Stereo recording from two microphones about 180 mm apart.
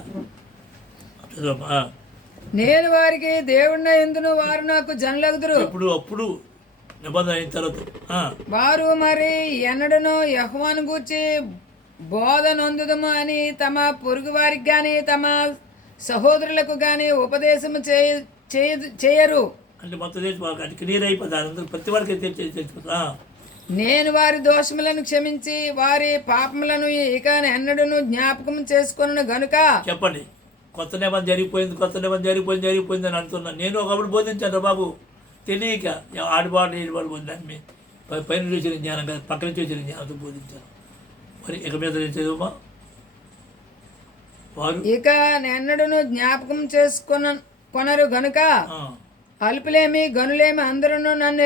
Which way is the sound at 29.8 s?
10° left (ahead or behind).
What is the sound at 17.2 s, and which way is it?
Speech, 45° left (ahead or behind).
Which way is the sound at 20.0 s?
15° left (ahead or behind).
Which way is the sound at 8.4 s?
50° left (ahead or behind).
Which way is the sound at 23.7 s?
50° left (ahead or behind).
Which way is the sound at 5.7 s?
5° left (ahead or behind).